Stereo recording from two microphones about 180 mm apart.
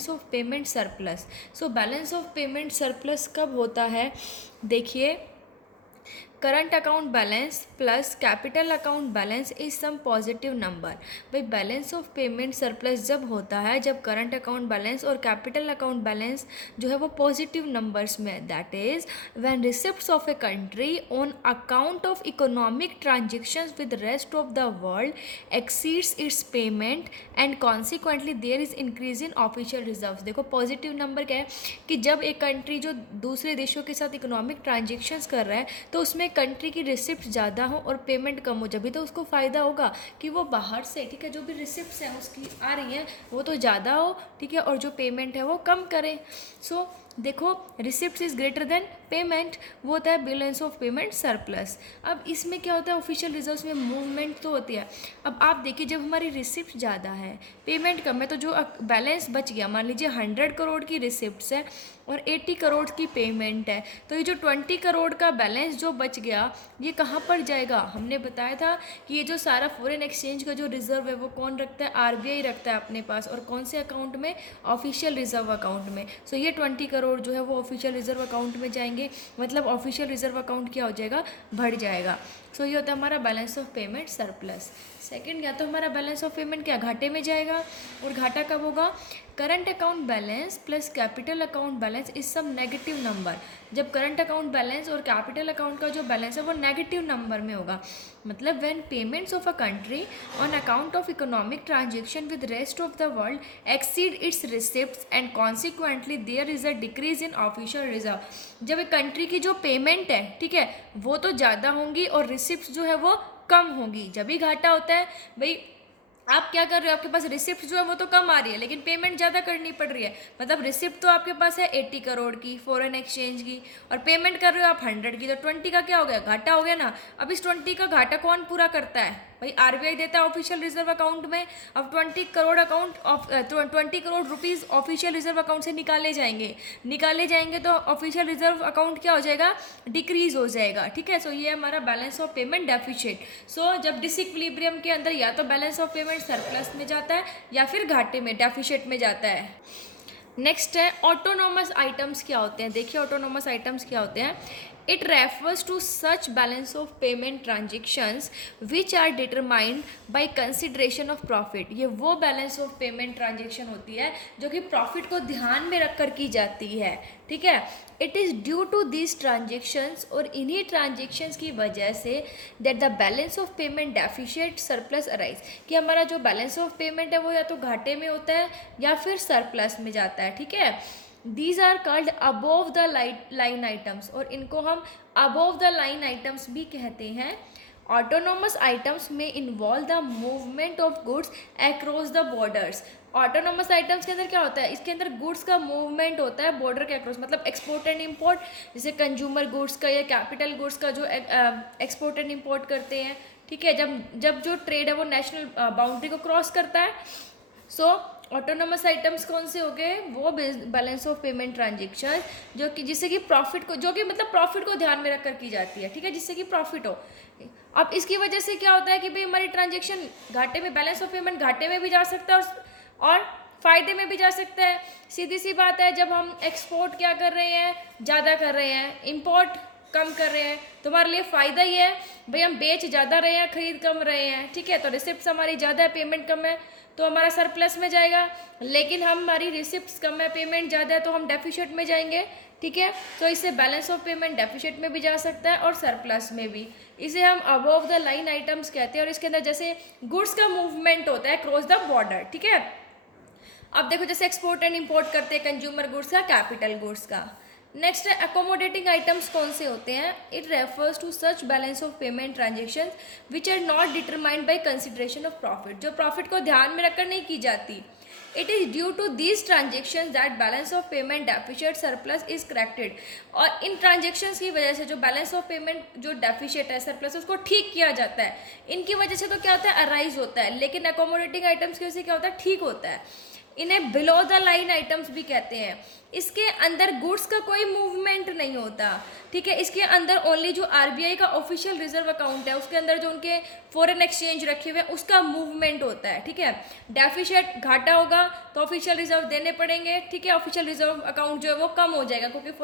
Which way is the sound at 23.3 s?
65° left (ahead or behind).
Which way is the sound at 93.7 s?
60° left (ahead or behind).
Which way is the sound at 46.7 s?
60° left (ahead or behind).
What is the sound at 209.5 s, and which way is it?
A woman's voice, 60° left (ahead or behind).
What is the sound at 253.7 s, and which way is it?
A woman's voice, 55° left (ahead or behind).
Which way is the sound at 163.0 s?
60° left (ahead or behind).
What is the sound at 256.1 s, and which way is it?
A woman's voice, 55° left (ahead or behind).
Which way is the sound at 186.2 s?
60° left (ahead or behind).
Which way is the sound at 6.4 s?
60° left (ahead or behind).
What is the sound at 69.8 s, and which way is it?
A woman's voice, 60° left (ahead or behind).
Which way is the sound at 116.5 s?
60° left (ahead or behind).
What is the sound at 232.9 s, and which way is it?
A woman's voice, 50° left (ahead or behind).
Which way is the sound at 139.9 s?
70° left (ahead or behind).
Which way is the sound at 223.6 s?
55° left (ahead or behind).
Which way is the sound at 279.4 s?
55° left (ahead or behind).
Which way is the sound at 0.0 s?
60° left (ahead or behind).